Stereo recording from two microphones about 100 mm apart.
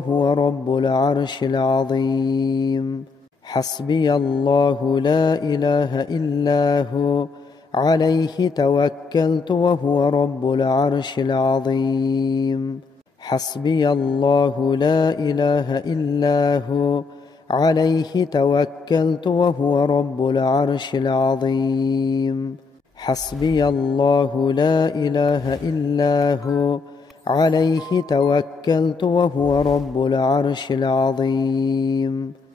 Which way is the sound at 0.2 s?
50° left (ahead or behind).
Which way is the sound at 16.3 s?
45° left (ahead or behind).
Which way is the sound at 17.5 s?
40° left (ahead or behind).